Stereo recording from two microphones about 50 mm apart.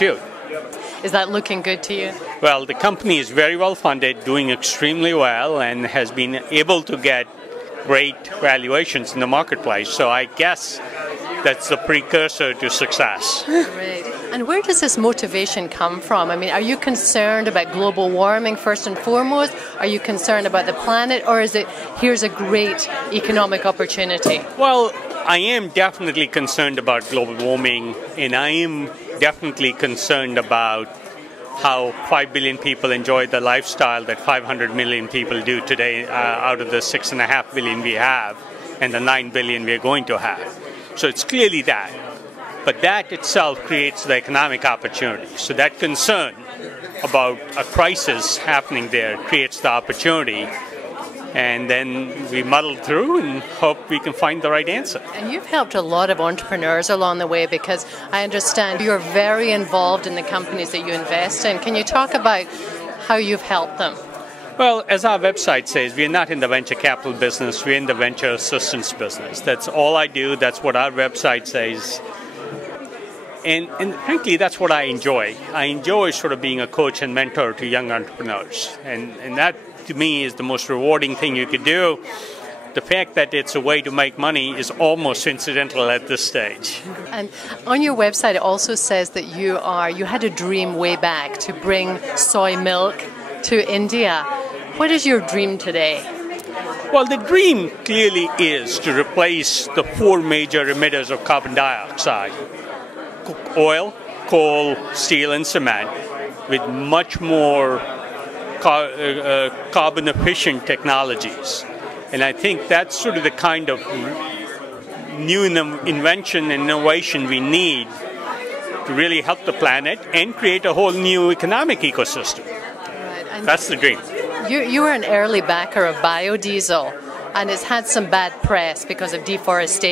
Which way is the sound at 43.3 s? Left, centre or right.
Centre.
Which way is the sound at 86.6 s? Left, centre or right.
Centre.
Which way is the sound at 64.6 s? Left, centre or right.
Centre.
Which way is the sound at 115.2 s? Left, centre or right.
Centre.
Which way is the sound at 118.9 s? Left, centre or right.
Centre.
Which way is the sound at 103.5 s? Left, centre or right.
Centre.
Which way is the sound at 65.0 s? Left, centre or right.
Centre.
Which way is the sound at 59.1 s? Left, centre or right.
Centre.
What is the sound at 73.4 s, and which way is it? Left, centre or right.
Speech, centre.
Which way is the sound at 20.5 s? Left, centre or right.
Right.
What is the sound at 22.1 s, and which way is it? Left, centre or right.
Speech, centre.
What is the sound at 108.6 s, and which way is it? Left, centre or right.
A man's voice, centre.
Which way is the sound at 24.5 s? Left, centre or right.
Centre.